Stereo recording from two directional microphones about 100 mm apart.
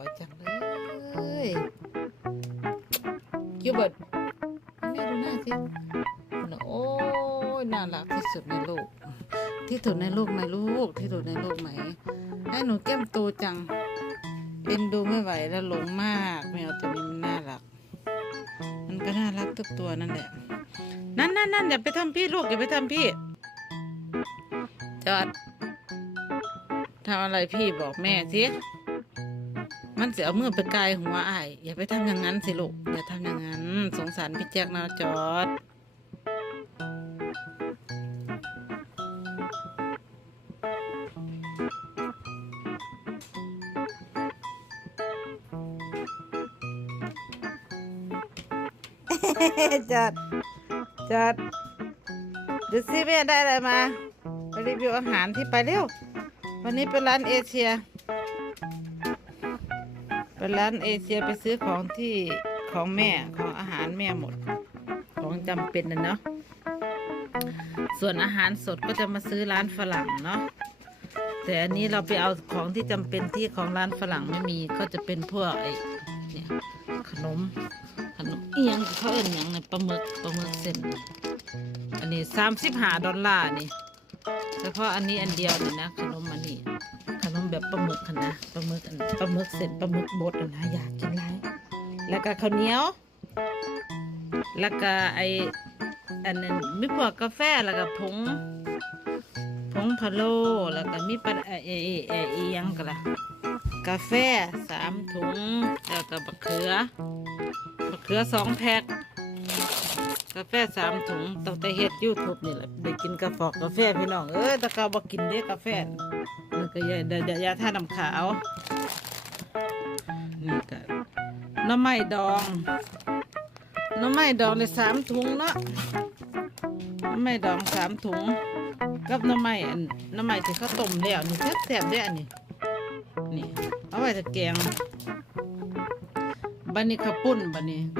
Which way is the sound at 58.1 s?
Centre (ahead or behind).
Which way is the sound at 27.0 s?
45° right (ahead or behind).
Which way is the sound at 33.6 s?
35° right (ahead or behind).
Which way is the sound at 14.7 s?
25° left (ahead or behind).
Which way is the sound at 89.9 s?
10° right (ahead or behind).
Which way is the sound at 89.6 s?
20° right (ahead or behind).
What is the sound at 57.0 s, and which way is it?
Speech, 40° right (ahead or behind).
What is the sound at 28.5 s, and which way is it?
Music, centre (ahead or behind).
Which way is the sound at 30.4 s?
50° right (ahead or behind).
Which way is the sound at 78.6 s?
90° right.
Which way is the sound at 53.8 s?
5° left (ahead or behind).